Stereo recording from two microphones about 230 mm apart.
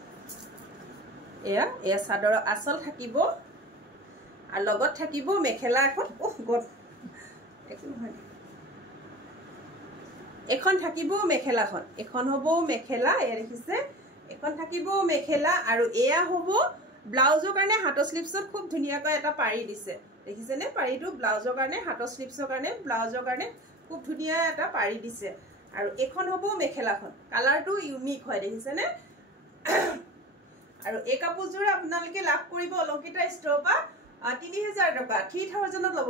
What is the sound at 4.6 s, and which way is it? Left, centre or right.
A woman's voice, centre.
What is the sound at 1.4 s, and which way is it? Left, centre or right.
A woman's voice, centre.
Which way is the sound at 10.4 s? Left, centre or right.
Centre.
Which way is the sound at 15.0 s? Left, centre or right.
Centre.